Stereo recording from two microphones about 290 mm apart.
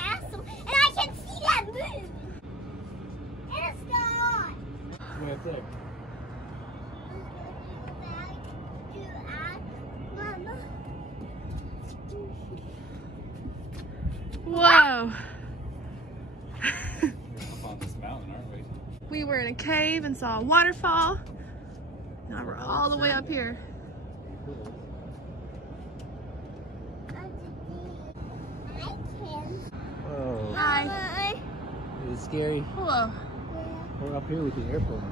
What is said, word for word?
castle, and I can see that moon. And it's gone. Right there. Whoa. We're up on this mountain, aren't we? We were in a cave and saw a waterfall. Now we're all the way up here. Whoa. Hi. Is it scary? Hello. We're up here with the airport.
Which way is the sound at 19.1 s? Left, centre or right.
Centre.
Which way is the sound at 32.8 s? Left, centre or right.
Centre.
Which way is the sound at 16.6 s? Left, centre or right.
Centre.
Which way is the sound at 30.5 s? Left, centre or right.
Centre.